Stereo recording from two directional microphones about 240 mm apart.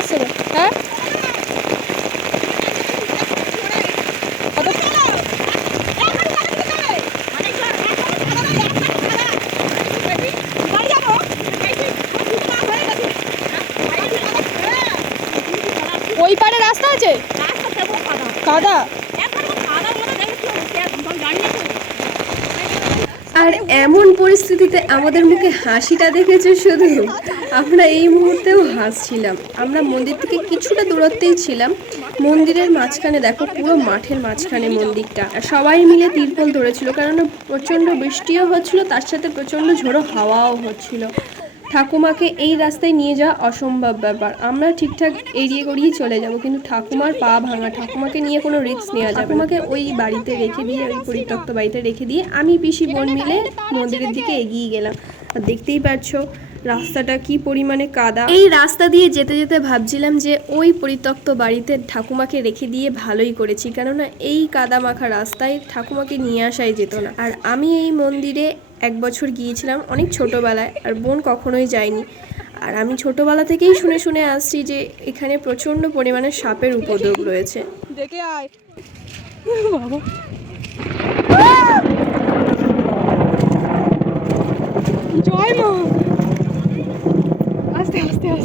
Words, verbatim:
सगळं हां ওই পারে রাস্তা আছে কাদা আর এমন পরিস্থিতিতে আমাদের মুখে হাসিটা দেখেছে শুধু আমরা এই মুহূর্তেও হাসছিলাম। আমরা মন্দির থেকে কিছুটা দূরত্বেই ছিলাম, মন্দিরের মাঝখানে দেখো পুরো মাঠের মাঝখানে মন্দিরটা, সবাই মিলে তিরপল ধরেছিল কারণ প্রচণ্ড বৃষ্টিও হচ্ছিল, তার সাথে প্রচণ্ড ঝোড়ো হাওয়াও হচ্ছিল। ঠাকুমাকে এই রাস্তায় নিয়ে যাওয়া অসম্ভব ব্যাপার, আমরা ঠিকঠাক এড়িয়ে গড়িয়ে চলে যাব, কিন্তু ঠাকুমার পা ভাঙা, ঠাকুমাকে নিয়ে কোনো রিস্ক নেওয়া যাবে। ঠাকুমাকে ওই বাড়িতে রেখে দিয়ে, ওই পরিত্যক্ত বাড়িতে রেখে দিয়ে আমি পিসি বোন মিলে মন্দিরের দিকে এগিয়ে গেলাম। আর দেখতেই পাচ্ছ রাস্তাটা কি পরিমাণে কাদা। এই রাস্তা দিয়ে যেতে যেতে ভাবছিলাম যে ওই পরিত্যক্ত বাড়িতে ঠাকুমাকে রেখে দিয়ে ভালোই করেছি, কেননা এই কাদা মাখা রাস্তায় ঠাকুমাকে নিয়ে আসাই যেত না। আর আমি এই মন্দিরে এক বছর গিয়েছিলাম অনেক ছোটোবেলায়, আর বোন কখনোই যায়নি। আর আমি ছোটোবেলা থেকেই শুনে শুনে আসছি যে এখানে প্রচণ্ড পরিমাণে সাপের উপদ্রব রয়েছে। দেখে আয় বাবা, জয় মা, আস্তে আস্তে আস্তে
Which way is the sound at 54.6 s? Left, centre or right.
Right.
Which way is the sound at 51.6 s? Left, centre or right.
Right.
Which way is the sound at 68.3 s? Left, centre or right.
Right.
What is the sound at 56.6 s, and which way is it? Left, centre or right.
A woman's voice, right.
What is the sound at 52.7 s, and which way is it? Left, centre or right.
A woman's voice, right.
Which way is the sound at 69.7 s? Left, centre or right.
Right.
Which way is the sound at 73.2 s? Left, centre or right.
Right.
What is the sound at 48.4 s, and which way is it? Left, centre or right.
A woman's voice, right.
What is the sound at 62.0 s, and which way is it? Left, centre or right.
Speech, right.